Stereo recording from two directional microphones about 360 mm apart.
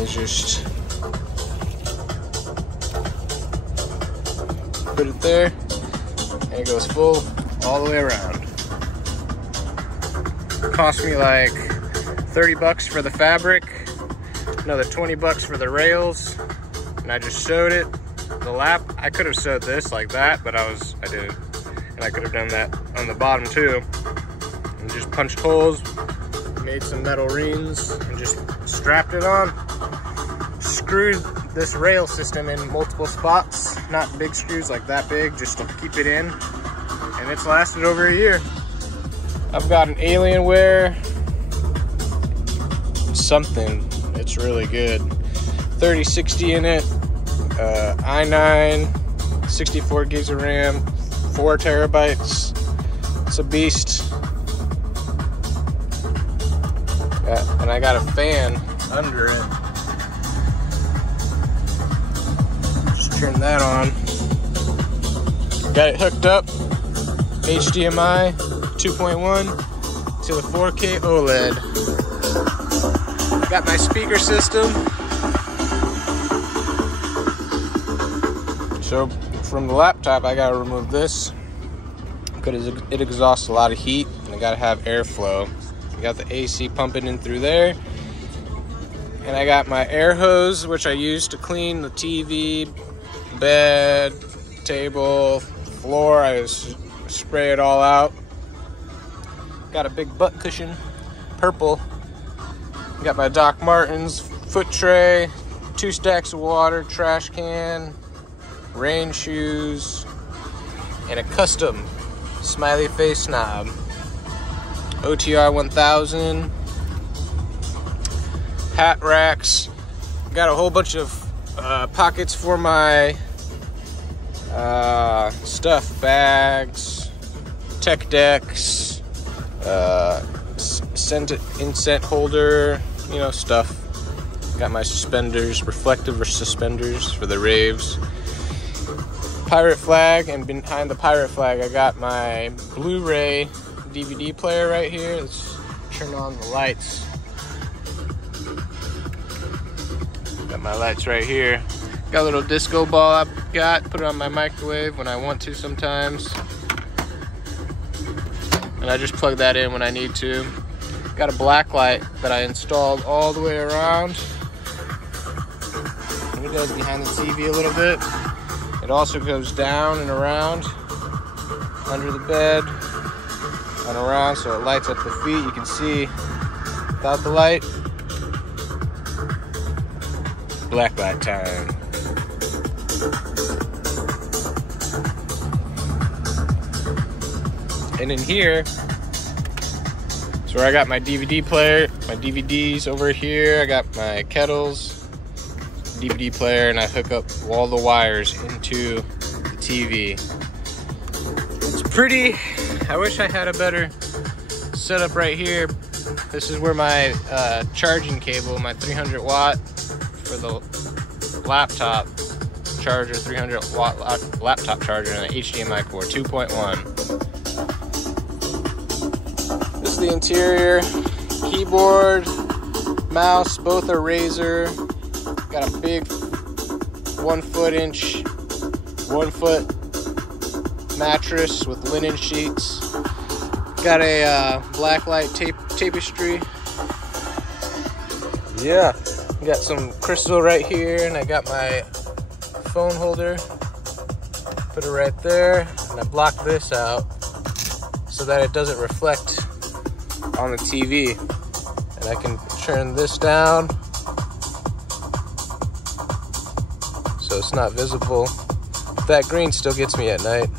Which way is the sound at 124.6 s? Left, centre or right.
Centre.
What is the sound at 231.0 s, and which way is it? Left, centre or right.
Speech, centre.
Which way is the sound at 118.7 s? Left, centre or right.
Centre.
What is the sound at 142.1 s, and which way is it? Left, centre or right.
Speech, centre.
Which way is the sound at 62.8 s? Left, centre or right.
Centre.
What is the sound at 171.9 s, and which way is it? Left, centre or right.
Speech, centre.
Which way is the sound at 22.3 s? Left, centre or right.
Centre.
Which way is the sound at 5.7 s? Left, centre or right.
Centre.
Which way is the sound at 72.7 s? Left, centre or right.
Centre.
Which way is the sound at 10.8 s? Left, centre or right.
Centre.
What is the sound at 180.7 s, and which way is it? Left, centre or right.
Speech, centre.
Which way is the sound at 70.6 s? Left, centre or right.
Centre.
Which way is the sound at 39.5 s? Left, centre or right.
Centre.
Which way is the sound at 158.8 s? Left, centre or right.
Centre.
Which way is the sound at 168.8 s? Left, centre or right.
Centre.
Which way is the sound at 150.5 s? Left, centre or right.
Centre.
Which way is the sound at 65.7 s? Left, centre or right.
Centre.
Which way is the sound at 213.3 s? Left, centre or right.
Centre.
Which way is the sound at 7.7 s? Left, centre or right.
Centre.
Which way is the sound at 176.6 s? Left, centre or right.
Centre.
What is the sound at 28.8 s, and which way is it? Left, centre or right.
Speech, centre.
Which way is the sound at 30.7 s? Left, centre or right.
Centre.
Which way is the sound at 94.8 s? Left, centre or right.
Centre.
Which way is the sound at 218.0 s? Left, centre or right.
Left.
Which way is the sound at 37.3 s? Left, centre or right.
Centre.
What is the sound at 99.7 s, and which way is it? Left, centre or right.
Speech, centre.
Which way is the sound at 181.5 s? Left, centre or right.
Right.